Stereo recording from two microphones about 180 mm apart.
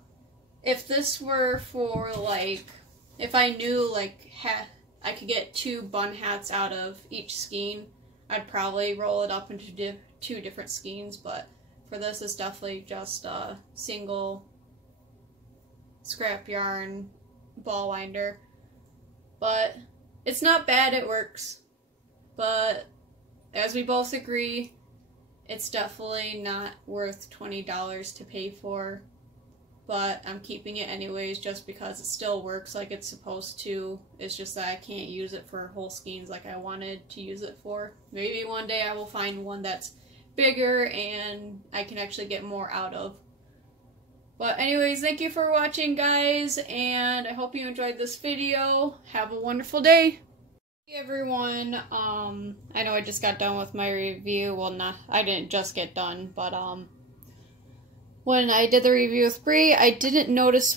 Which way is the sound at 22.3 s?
40° right (ahead or behind).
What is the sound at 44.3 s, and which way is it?
A woman's voice, 45° right (ahead or behind).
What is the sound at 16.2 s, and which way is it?
Speech, 30° right (ahead or behind).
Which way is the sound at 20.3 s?
40° right (ahead or behind).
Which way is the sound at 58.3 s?
45° right (ahead or behind).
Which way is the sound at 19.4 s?
40° right (ahead or behind).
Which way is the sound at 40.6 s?
35° right (ahead or behind).